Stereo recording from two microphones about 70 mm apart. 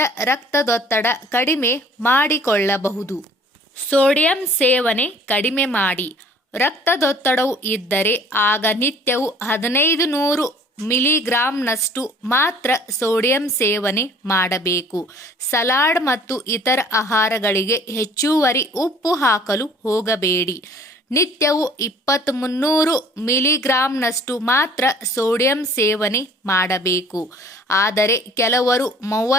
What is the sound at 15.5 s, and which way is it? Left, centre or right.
A woman's voice, left.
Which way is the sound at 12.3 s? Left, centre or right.
Left.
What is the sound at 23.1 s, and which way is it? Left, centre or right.
A woman's voice, left.